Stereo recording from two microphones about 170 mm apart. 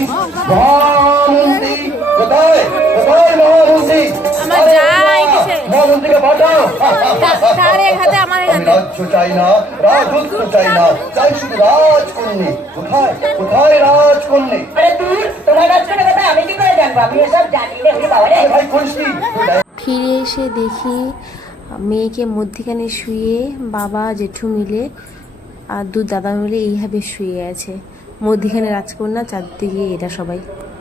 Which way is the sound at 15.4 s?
10° right (ahead or behind).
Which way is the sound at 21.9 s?
20° left (ahead or behind).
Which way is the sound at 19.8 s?
30° left (ahead or behind).